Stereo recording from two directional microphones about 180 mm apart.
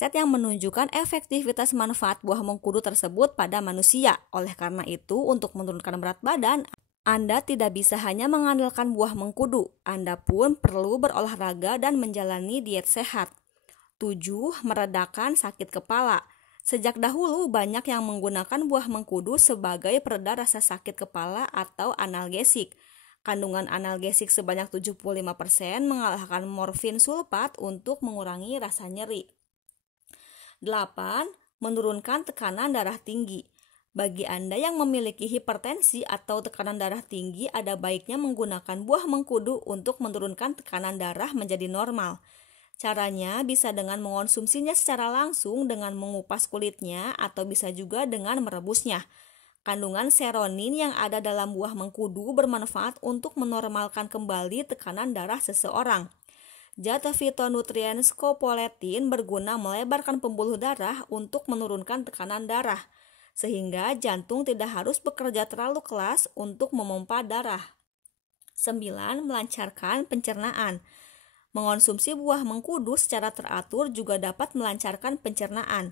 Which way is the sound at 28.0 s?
30° left (ahead or behind).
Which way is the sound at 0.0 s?
45° left (ahead or behind).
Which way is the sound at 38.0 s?
35° left (ahead or behind).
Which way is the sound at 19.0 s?
45° left (ahead or behind).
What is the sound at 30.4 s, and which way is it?
A woman's voice, 35° left (ahead or behind).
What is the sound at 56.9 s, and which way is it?
Speech, 40° left (ahead or behind).